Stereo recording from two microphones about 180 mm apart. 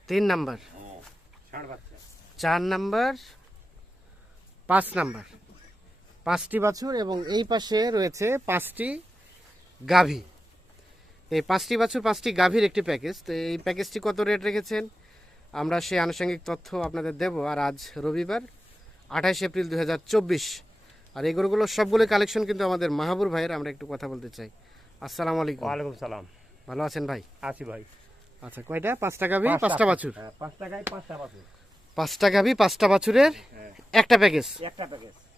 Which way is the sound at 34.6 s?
25° right (ahead or behind).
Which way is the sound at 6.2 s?
5° right (ahead or behind).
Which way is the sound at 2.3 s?
Centre (ahead or behind).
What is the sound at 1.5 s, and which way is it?
Speech, 50° right (ahead or behind).